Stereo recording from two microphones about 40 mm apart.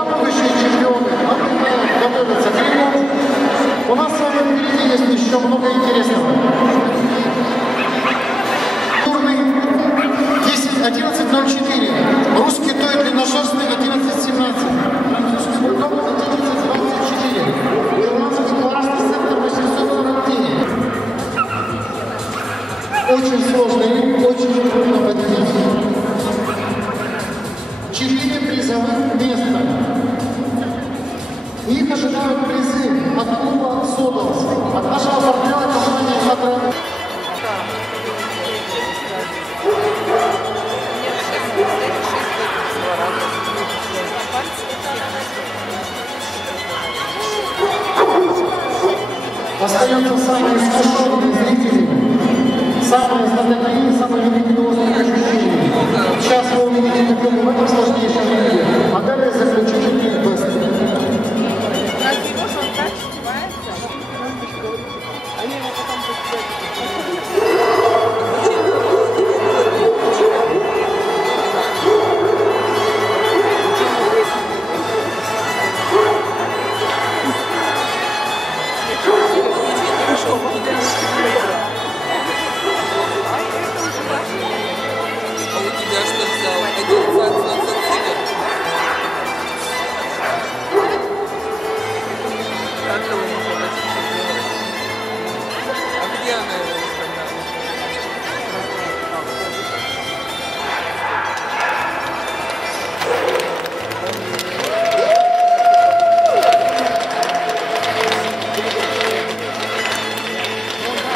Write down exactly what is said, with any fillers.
Будущие чемпионы готовятся к риму. У нас с вами впереди есть еще много интересного. десять одиннадцать ноль четыре. Русский той длинношерстный одиннадцать семнадцать. Французский бульдог одиннадцать двадцать четыре. Ирландский классный центр восемьсот сорок девять. Очень сложный, очень трудно победить. Четыре призовых места. Их ожидают призы от клуба «Содолс», от нашего партнера компании «Атра». Остаются самые искушенные зрители, самые знатоки, самые великие острые ощущения. Сейчас вы увидите в этом сложнейшем мире, а далее заключительный бест.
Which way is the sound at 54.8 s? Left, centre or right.
Centre.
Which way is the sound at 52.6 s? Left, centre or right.
Centre.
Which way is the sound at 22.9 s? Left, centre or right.
Centre.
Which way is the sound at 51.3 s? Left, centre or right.
Centre.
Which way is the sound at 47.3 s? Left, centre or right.
Centre.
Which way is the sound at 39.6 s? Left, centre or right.
Centre.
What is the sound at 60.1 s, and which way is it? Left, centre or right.
Music, left.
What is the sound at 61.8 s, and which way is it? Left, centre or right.
Music, centre.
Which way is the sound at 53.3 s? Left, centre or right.
Centre.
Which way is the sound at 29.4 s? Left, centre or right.
Centre.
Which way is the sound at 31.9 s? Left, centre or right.
Centre.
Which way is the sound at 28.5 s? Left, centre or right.
Centre.